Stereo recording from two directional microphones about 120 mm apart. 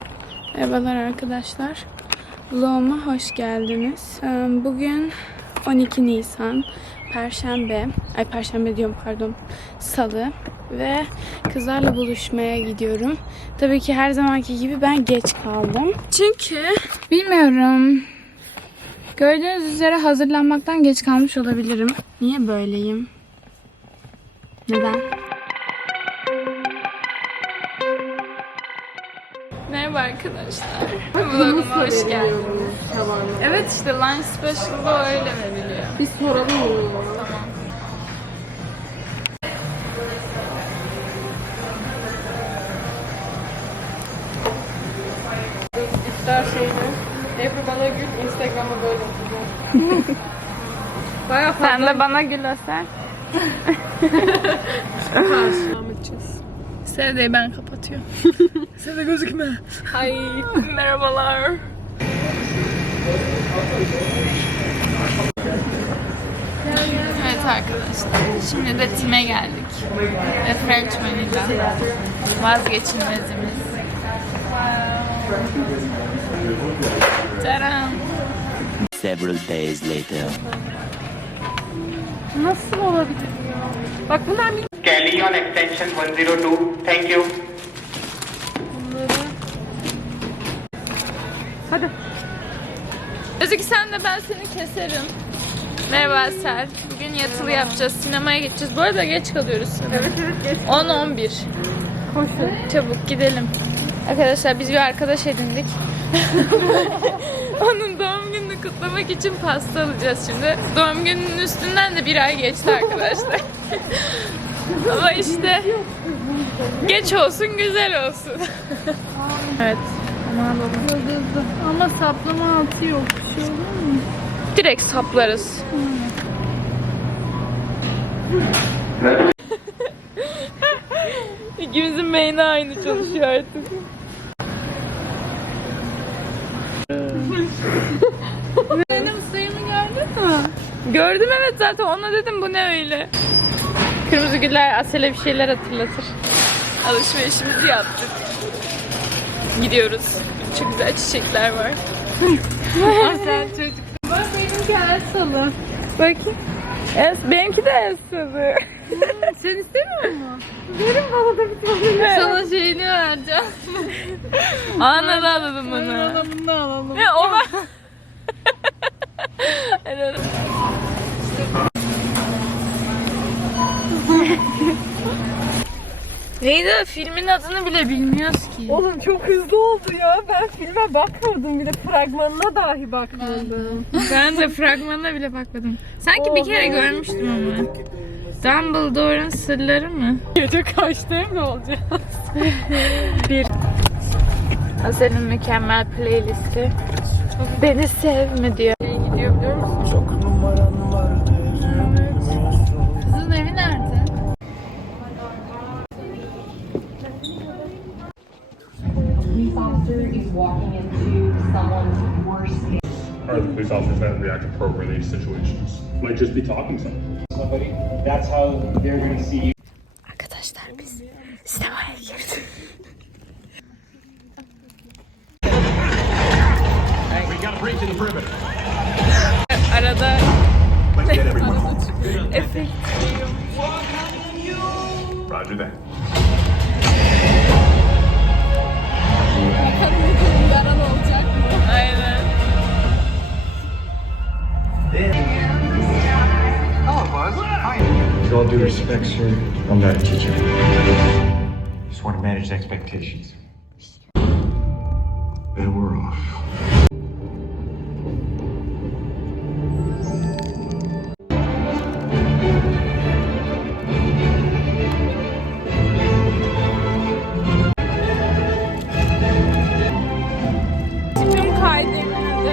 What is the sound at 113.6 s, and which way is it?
Speech, 15° right (ahead or behind).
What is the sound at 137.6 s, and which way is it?
A woman's voice, 15° left (ahead or behind).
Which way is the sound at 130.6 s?
15° left (ahead or behind).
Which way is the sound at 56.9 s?
20° right (ahead or behind).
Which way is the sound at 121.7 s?
15° left (ahead or behind).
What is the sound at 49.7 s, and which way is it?
Speech, 15° left (ahead or behind).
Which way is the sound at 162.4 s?
10° left (ahead or behind).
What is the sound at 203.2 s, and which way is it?
Music, 15° right (ahead or behind).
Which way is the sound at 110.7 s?
5° left (ahead or behind).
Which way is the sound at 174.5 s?
15° right (ahead or behind).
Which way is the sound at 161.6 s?
15° right (ahead or behind).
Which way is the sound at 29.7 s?
10° right (ahead or behind).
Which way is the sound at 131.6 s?
10° right (ahead or behind).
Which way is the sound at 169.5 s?
10° right (ahead or behind).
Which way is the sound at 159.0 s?
15° right (ahead or behind).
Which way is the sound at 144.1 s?
15° left (ahead or behind).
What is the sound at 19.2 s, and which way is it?
A woman's voice, 15° right (ahead or behind).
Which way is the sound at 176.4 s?
10° right (ahead or behind).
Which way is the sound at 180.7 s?
20° left (ahead or behind).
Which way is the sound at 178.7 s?
15° left (ahead or behind).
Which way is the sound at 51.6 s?
10° right (ahead or behind).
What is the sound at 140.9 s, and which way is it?
Speech, 15° right (ahead or behind).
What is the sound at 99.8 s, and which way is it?
Speech, 15° right (ahead or behind).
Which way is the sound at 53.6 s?
15° right (ahead or behind).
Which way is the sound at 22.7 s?
15° right (ahead or behind).